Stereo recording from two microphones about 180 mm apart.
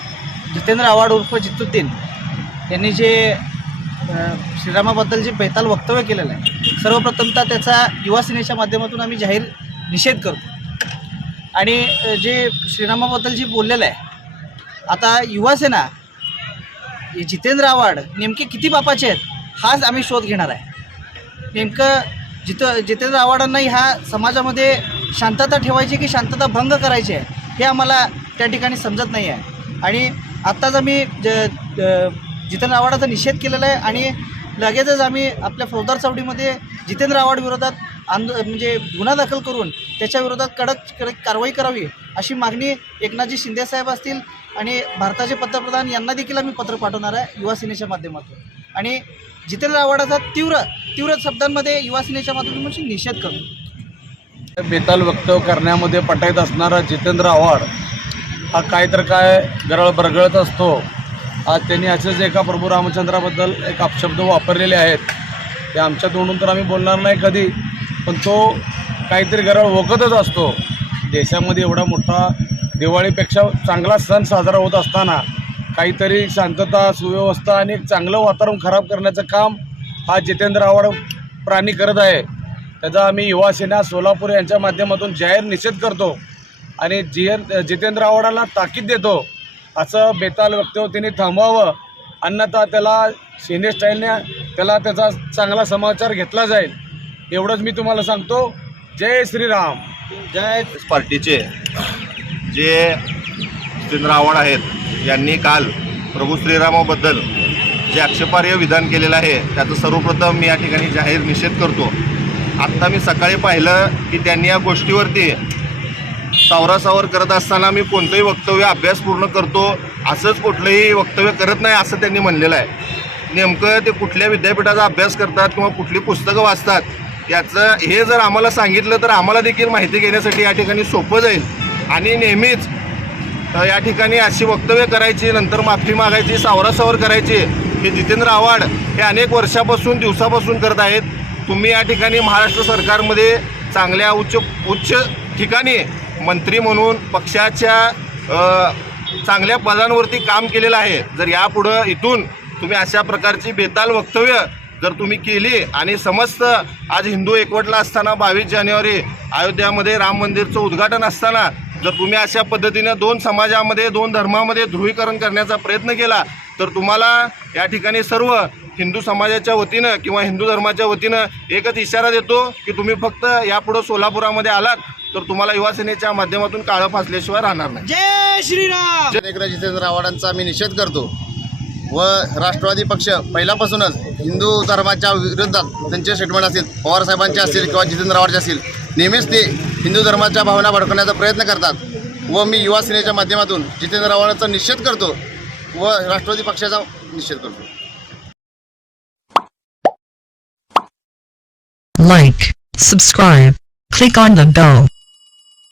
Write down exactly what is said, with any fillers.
जितेंद्र आव्हाड उर्फ जित्तुद्दीन यांनी जे श्रीरामाबद्दल जे बेताल वक्तव्य केलेलं आहे, सर्वप्रथमतः त्याचा युवा सेनेच्या माध्यमातून आम्ही जाहीर निषेध करतो. आणि जे श्रीरामाबद्दल जे बोललेलं आहे, आता युवा सेना जितेंद्र आव्हाड नेमके किती बापाचे आहेत हाच आम्ही शोध घेणार आहे. नेमकं जित जितेंद्र आव्हाडांना ह्या समाजामध्ये शांतता ठेवायची की शांतता भंग करायची आहे हे आम्हाला त्या ठिकाणी समजत नाही आहे. आणि आत्ताच आम्ही ज जितेंद्र आव्हाडाचा निषेध केलेला आहे आणि लगेचच आम्ही आपल्या फौजदार चावडीमध्ये जितेंद्र आव्हाड विरोधात आंदो म्हणजे गुन्हा दाखल करून त्याच्या विरोधात कडक कडक कारवाई करावी अशी मागणी एकनाथजी शिंदेसाहेब असतील आणि भारताचे पंतप्रधान यांना देखील आम्ही पत्र पाठवणार आहे युवा सेनेच्या माध्यमातून. आणि जितेंद्र आव्हाडाचा तीव्र तीव्र शब्दांमध्ये युवा सेनेच्या माध्यमातून निषेध करतो. बेताल वक्तव्य करण्यामध्ये पटाईत असणारा जितेंद्र आव्हाड हा काय तर काय गरळ बरगळत असतो. आज त्यांनी असेच एका प्रभू रामचंद्राबद्दल एक अपशब्द वापरलेले आहेत, ते आमच्या तोंडून तर आम्ही बोलणार नाही कधी, पण तो काहीतरी गरळ ओकतच असतो. देशामध्ये एवढा मोठा दिवाळीपेक्षा चांगला सण साजरा होत असताना काहीतरी शांतता सुव्यवस्था आणि एक चांगलं वातावरण खराब करण्याचं काम हा जितेंद्र आव्हाड प्राणी करत आहे. त्याचा आम्ही युवा सेना सोलापूर यांच्या माध्यमातून जाहीर निषेध करतो आणि जि जितेंद्र आव्हाडाला ताकीद देतो असं बेताल वक्तव्य त्यांनी थांबवावं, अन्यथा त्याला सेने स्टाईलने त्याला त्याचा चांगला समाचार घेतला जाईल एवढंच मी तुम्हाला सांगतो. जय श्रीराम. जय पार्टीचे जे जितेंद्र आव्हाड आहेत यांनी काल प्रभू श्रीरामाबद्दल जे आक्षेपार्ह विधान केलेलं आहे त्याचं सर्वप्रथम मी या ठिकाणी जाहीर निषेध करतो. आत्ता मी सकाळी पाहिलं की त्यांनी या गोष्टीवरती सावरासावर करत असताना मी कोणतंही वक्तव्य अभ्यासपूर्ण करतो असंच कुठलंही वक्तव्य करत नाही असं त्यांनी म्हणलेलं आहे. नेमकं ते कुठल्या विद्यापीठाचा अभ्यास करतात किंवा कुठली पुस्तकं वाचतात याचं हे जर आम्हाला सांगितलं तर आम्हाला देखील माहिती घेण्यासाठी या ठिकाणी सोपं जाईल. आणि नेहमीच या ठिकाणी अशी वक्तव्य करायची, नंतर माफी मागायची, सावरासावर करायची हे जितेंद्र आव्हाड हे अनेक वर्षापासून दिवसापासून करत आहेत. तुम्ही या ठिकाणी महाराष्ट्र सरकारमध्ये चांगल्या उच्च उच्च ठिकाणी मंत्री म्हणून पक्षाच्या चांगल्या पदांवरती काम केलेलं आहे. जर यापुढं इथून तुम्ही अशा प्रकारची बेताल वक्तव्य जर तुम्ही केली आणि समस्त आज हिंदू एकवटला असताना बावीस जानेवारी अयोध्यामध्ये राम मंदिरचं उद्घाटन असताना जर तुम्ही अशा पद्धतीनं दोन समाजामध्ये दोन धर्मामध्ये ध्रुवीकरण करण्याचा प्रयत्न केला तर तुम्हाला या ठिकाणी सर्व हिंदू समाजाच्या वतीनं किंवा हिंदू धर्माच्या वतीनं एकच इशारा देतो की तुम्ही फक्त यापुढं सोलापुरामध्ये आलात तर तुम्हाला युवा सेनेच्या माध्यमातून काळं फासल्याशिवाय राहणार नाही. जय श्रीराम. जितेंद्र आव्हाडांचा आम्ही निषेध करतो व राष्ट्रवादी पक्ष पहिल्यापासूनच हिंदू धर्माच्या विरोधात त्यांचे स्टेटमेंट असतील, पवारसाहेबांचे असतील किंवा जितेंद्र आव्हाडचे असतील, नेहमीच ते हिंदू धर्माच्या भावना भडकवण्याचा प्रयत्न करतात व मी युवा सेनेच्या माध्यमातून जितेंद्र आव्हाडांचा निषेध करतो व राष्ट्रवादी पक्षाचा निषेध करतो. Like, subscribe, click on the bell.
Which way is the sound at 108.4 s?
15° right (ahead or behind).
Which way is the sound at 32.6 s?
15° right (ahead or behind).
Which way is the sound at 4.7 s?
10° right (ahead or behind).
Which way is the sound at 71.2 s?
35° right (ahead or behind).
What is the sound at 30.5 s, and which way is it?
A man's voice, 15° right (ahead or behind).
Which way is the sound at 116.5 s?
15° right (ahead or behind).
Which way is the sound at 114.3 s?
10° right (ahead or behind).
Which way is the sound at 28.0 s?
10° right (ahead or behind).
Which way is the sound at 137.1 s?
10° right (ahead or behind).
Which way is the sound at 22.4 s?
10° right (ahead or behind).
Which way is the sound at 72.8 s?
Centre (ahead or behind).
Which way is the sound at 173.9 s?
10° left (ahead or behind).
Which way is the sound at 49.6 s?
15° right (ahead or behind).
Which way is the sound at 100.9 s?
10° right (ahead or behind).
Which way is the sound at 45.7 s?
15° right (ahead or behind).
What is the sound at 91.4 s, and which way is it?
A man's voice, 15° right (ahead or behind).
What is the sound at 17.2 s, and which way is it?
Speech, 15° right (ahead or behind).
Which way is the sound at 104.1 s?
10° right (ahead or behind).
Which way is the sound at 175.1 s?
10° right (ahead or behind).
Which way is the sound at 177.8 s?
45° right (ahead or behind).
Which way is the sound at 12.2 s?
10° right (ahead or behind).